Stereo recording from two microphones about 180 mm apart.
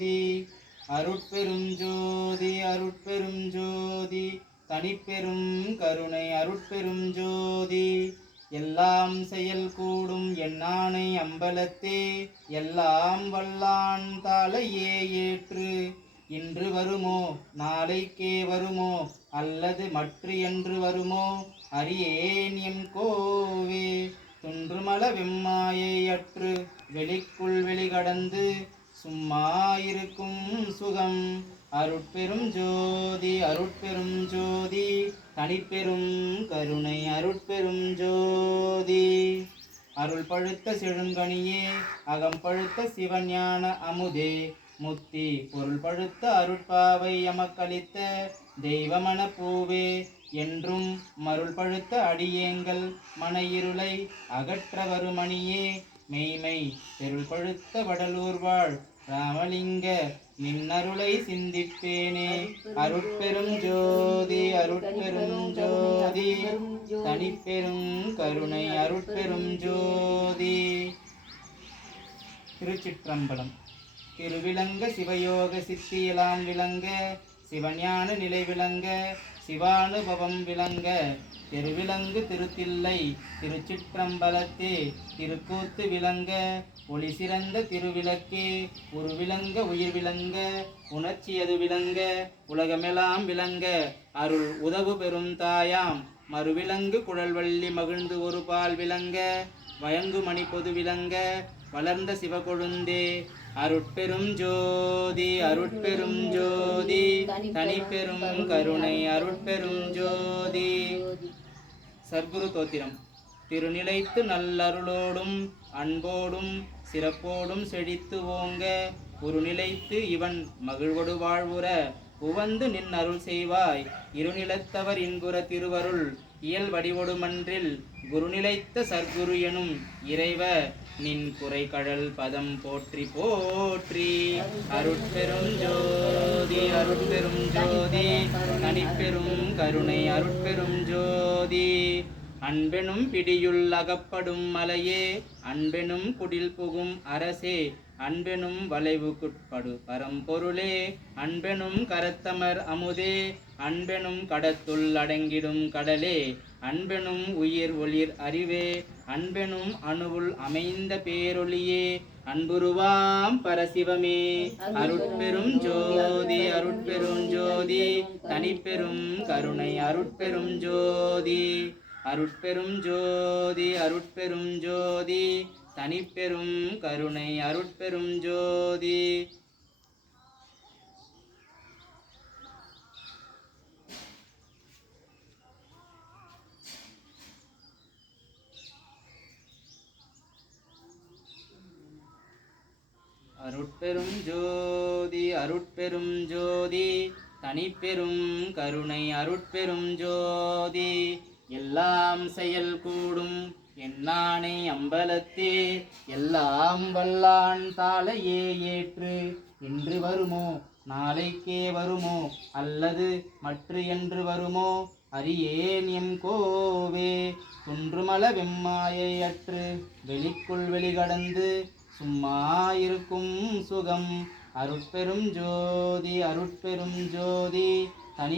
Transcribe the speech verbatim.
அருட்பெரும் ஜோதி அருட்பெரும் ஜோதி தனிப்பெரும் கருணை அருட்பெரும் ஜோதி எல்லாம் செயல் கூடும் எண்ணானை அம்பலத்தே எல்லாம் வல்லான் தாளையே ஏற்று இன்று வருமோ நாளைக்கே வருமோ அல்லது மற்று என்று வருமோ அறியேன் எம் கோவே துன்றுமல வெம்மாயை அற்று வெளிக்குள் வெளிகடந்து சும்மா இருக்கும் சுகம் அருட்பெரும் ஜோதி அருட்பெரும் ஜோதி தனிப்பெரும் கருணை அருட்பெரும் ஜோதி அருள் பழுத்த செழுங்கனியே அகம் பழுத்த சிவஞான அமுதே முத்தி பொருள் பழுத்த அருட்பாவை எமக்களித்த தெய்வமன பூவே என்றும் மருள் பழுத்த அடியேங்கள் மன இருளை அகற்ற வருமணியே மெய்மை பெருள் பழுத்த வடலூர் வாழ் ராமலிங்க நின்னருளை சிந்திப்பேனே அருட்பெரும் ஜோதி அருட்பெரும் ஜோதி தனிப்பெரும் கருணை அருட்பெரும் ஜோதி. திருச்சிற்றம்பலம். திருவிளங்க சிவயோக சித்தியலாம் விளங்க சிவஞான நிலை விளங்க சிவானுபவம் விளங்க திருவிலங்கு திருத்தில்லை திருச்சிற்றம்பலத்தே திருக்கூத்து விளங்க ஒளி சிறந்த திருவிளக்கே உருவிளங்க உயிர் விளங்க உணர்ச்சியது விளங்க உலகமெல்லாம் விளங்க அருள் உதவு பெறும் தாயாம் மறுவிலங்கு குழல்வள்ளி மகிழ்ந்து ஒரு பால் விளங்க வயங்குமணி பொது விளங்க வளர்ந்த சிவகொழுந்தே அருட்பெரும் ஜோதி அருட்பெரும் ஜோதி தனிப்பெரும் கருணை அருட்பெரும் ஜோதி. சர்க்குரு தோத்திரம். திருநிலைத்து நல்லருளோடும் அன்போடும் சிறப்போடும் செழித்து ஓங்க ஒரு நிலைத்து இவன் மகிழ்வொடு வாழ்வுற உவந்து நின் அருள் செய்வாய் இருநிலத்தவர் இன்புற திருவருள் இயல் வடிவொடு மன்றில் குருநிலைத்த சர்க்குரு எனும் இறைவ நின் குறை கடல் பதம் போற்றி போற்றி. அருட்பெரும் ஜோதி அருட்பெரும் ஜோதி தனிப்பெரும் கருணை அருட்பெரும் ஜோதி. அன்பெனும் பிடியுள் அகப்படும் மலையே அன்பெனும் குடில் புகும் அரசே அன்பெனும் வளைவுக்குட்படு பரம்பொருளே அன்பெனும் கரத்தமர் அமுதே அன்பெனும் கடத்துள் அடங்கிடும் கடலே அன்பெனும் உயிர் ஒளிர் அறிவே அன்பெனும் அணுவுள் அமைந்த பேரொளியே அன்புருவாம் பரசிவமே அருட்பெரும் ஜோதி அருட்பெரும் ஜோதி தனிப்பெரும் கருணை அருட்பெரும் ஜோதி. அருட்பெரும் ஜோதி அருட்பெரும் ஜோதி தனிப்பெரும் கருணை அருட்பெரும் ஜோதி. அருட்பெரும் ஜோதி அருட்பெரும் ஜோதி தனிப்பெரும் கருணை அருட்பெரும் ஜோதி. எல்லாம் செயல் கூடும் எண்ணானை அம்பலத்தே எல்லாம் வல்லான் தாளையே ஏற்று இன்று வருமோ நாளைக்கே வருமோ அல்லது மற்று என்று வருமோ அறியேன் எம் கோவே துன்றுமல வெம்மாயை அற்று வெளிக்குள் வெளிகடந்து சும்மா இருக்கும் சுகம் அருட்பெரும் ஜோதி அருட்பெரும் ஜோதி தனி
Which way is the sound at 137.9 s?
5° right (ahead or behind).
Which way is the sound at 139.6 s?
Centre (ahead or behind).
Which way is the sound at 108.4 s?
5° left (ahead or behind).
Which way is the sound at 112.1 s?
5° left (ahead or behind).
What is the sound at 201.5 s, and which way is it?
Mantra, 15° right (ahead or behind).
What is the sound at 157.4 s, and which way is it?
Speech, centre (ahead or behind).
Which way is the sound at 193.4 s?
Centre (ahead or behind).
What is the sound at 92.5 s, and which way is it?
A man's voice, 10° right (ahead or behind).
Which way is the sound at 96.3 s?
Centre (ahead or behind).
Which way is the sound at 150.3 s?
Centre (ahead or behind).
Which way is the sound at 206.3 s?
20° right (ahead or behind).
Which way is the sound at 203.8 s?
Centre (ahead or behind).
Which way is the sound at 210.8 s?
20° right (ahead or behind).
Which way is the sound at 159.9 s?
5° left (ahead or behind).